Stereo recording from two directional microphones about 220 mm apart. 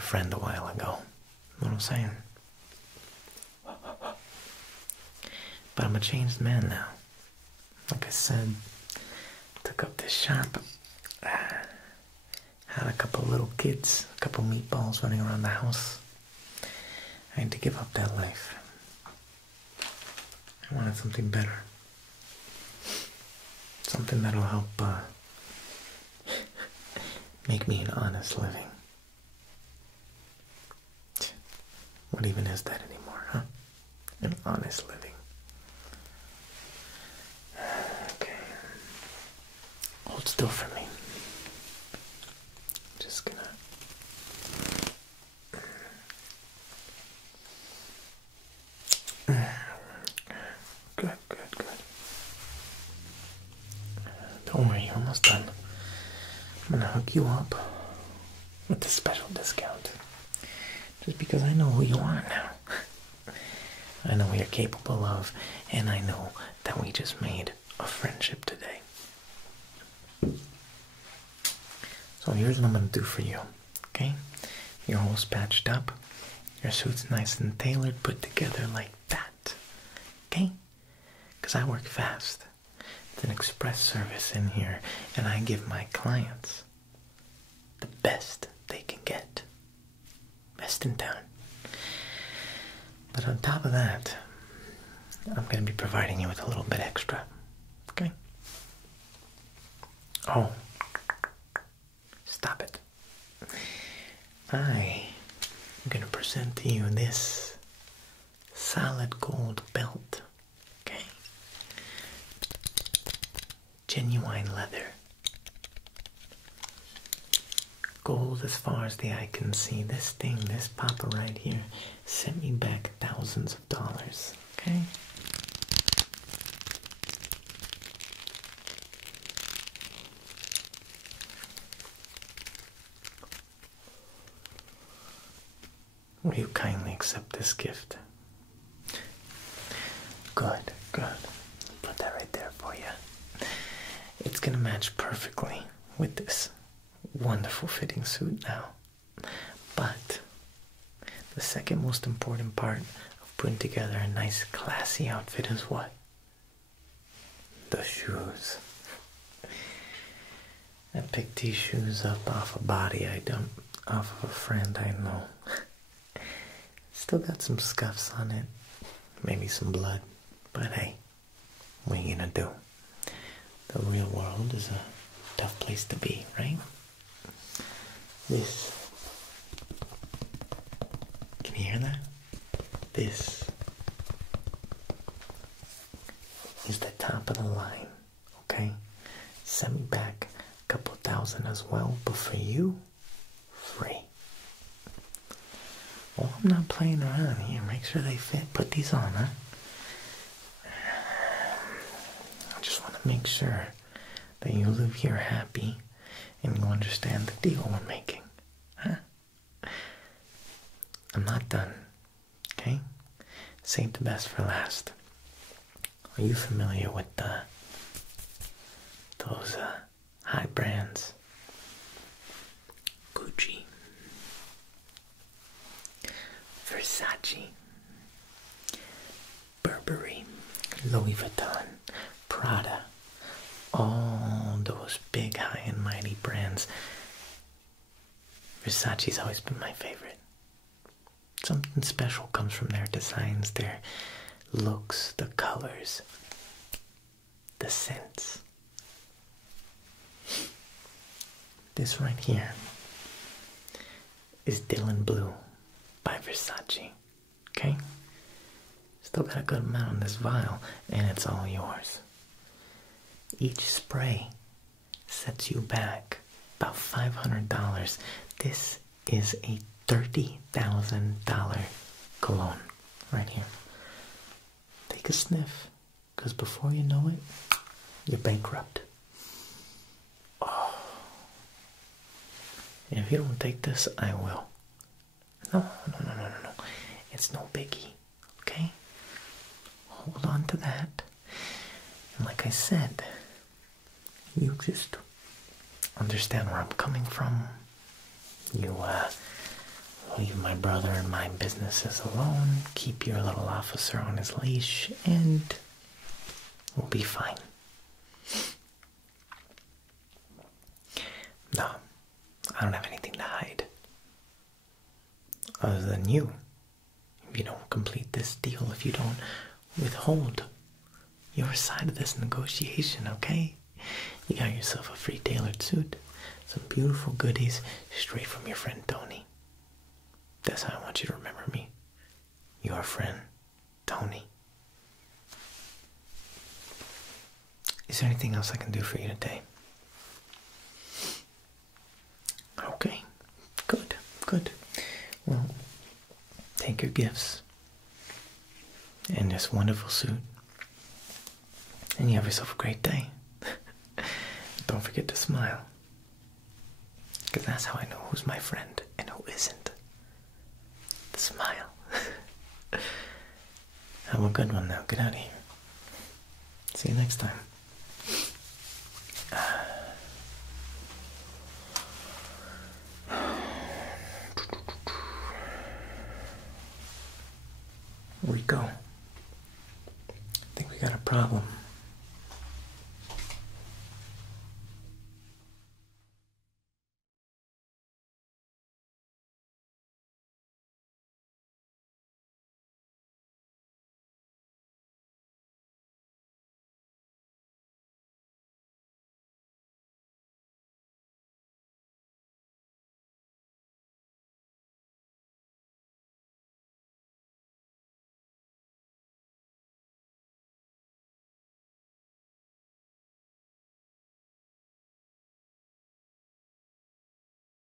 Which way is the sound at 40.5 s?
5° left (ahead or behind).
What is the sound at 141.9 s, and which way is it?
Whispering, 15° left (ahead or behind).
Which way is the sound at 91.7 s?
5° right (ahead or behind).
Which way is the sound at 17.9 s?
20° right (ahead or behind).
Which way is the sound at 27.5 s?
20° right (ahead or behind).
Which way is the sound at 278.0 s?
15° left (ahead or behind).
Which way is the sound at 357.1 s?
Centre (ahead or behind).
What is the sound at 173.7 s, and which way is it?
Speech, 25° left (ahead or behind).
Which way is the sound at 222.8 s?
65° left (ahead or behind).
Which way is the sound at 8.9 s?
30° right (ahead or behind).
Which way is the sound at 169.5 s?
20° right (ahead or behind).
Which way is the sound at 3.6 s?
5° left (ahead or behind).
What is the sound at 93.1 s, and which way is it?
Speech, 15° right (ahead or behind).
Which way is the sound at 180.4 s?
30° right (ahead or behind).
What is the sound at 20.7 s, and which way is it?
Speech, 60° left (ahead or behind).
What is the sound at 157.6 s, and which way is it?
Whispering, 10° right (ahead or behind).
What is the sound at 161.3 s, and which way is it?
Speech, 5° right (ahead or behind).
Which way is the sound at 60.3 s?
40° right (ahead or behind).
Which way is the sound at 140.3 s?
15° right (ahead or behind).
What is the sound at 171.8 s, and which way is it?
Whispering, 15° right (ahead or behind).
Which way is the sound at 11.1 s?
5° right (ahead or behind).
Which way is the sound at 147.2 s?
5° left (ahead or behind).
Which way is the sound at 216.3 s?
15° left (ahead or behind).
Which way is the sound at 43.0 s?
20° left (ahead or behind).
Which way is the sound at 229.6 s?
55° left (ahead or behind).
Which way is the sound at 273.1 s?
20° right (ahead or behind).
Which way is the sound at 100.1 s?
Centre (ahead or behind).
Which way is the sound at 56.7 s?
15° right (ahead or behind).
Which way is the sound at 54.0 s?
25° right (ahead or behind).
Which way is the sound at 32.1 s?
15° right (ahead or behind).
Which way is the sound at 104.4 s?
10° left (ahead or behind).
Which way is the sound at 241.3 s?
Centre (ahead or behind).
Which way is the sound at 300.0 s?
30° right (ahead or behind).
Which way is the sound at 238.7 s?
5° left (ahead or behind).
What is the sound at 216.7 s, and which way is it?
Speech, 5° left (ahead or behind).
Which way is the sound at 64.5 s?
10° right (ahead or behind).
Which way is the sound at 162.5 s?
10° right (ahead or behind).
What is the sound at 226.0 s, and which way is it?
Whispering, 45° right (ahead or behind).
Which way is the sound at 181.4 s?
35° left (ahead or behind).